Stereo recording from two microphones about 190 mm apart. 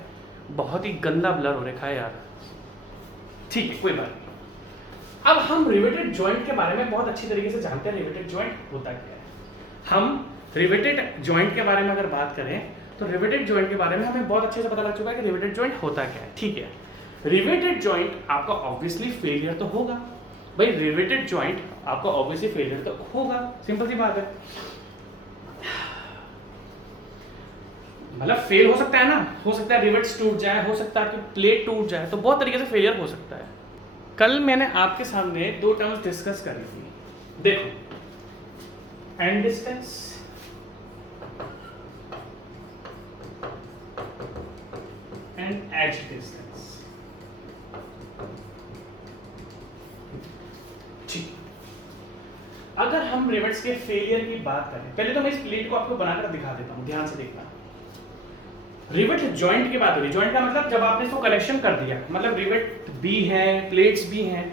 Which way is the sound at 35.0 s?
45° left (ahead or behind).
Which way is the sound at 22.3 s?
35° left (ahead or behind).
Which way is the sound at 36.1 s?
60° left (ahead or behind).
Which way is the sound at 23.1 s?
55° left (ahead or behind).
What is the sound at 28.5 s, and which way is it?
A woman's voice, 65° right (ahead or behind).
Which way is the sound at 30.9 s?
20° right (ahead or behind).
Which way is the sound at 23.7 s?
70° left (ahead or behind).